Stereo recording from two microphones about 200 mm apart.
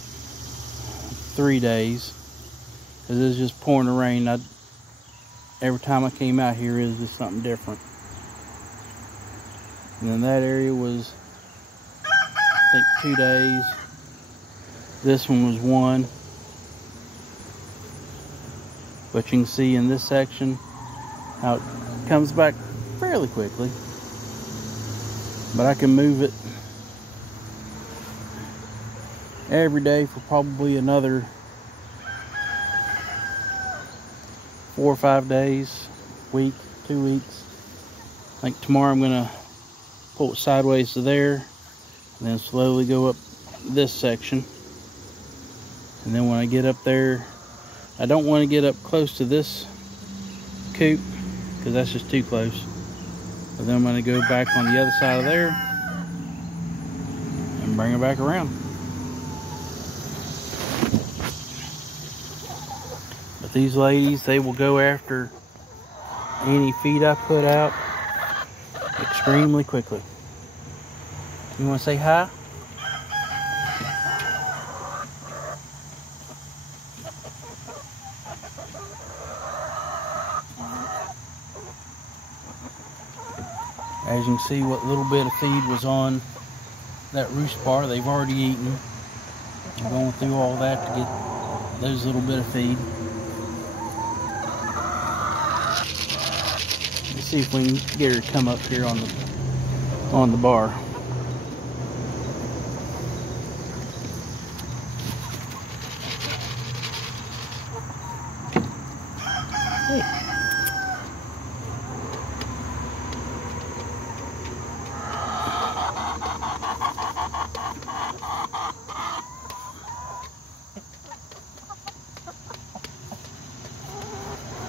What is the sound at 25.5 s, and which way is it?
Speech, 10° right (ahead or behind).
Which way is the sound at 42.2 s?
10° right (ahead or behind).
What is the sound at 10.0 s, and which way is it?
Speech, 20° right (ahead or behind).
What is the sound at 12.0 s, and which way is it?
Chicken, 15° left (ahead or behind).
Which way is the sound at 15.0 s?
5° right (ahead or behind).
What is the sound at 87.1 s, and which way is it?
Speech, 25° left (ahead or behind).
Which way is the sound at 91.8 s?
30° left (ahead or behind).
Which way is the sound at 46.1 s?
10° right (ahead or behind).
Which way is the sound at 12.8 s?
20° left (ahead or behind).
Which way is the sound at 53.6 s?
10° left (ahead or behind).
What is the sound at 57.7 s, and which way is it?
Speech, centre (ahead or behind).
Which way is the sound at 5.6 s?
5° right (ahead or behind).